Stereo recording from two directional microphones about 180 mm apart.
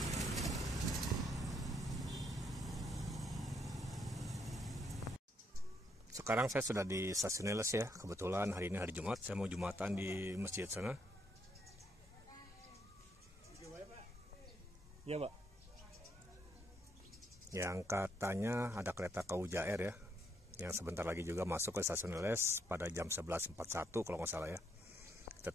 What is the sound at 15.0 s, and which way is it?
Speech, 35° right (ahead or behind).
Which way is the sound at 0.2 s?
Centre (ahead or behind).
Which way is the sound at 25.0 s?
15° right (ahead or behind).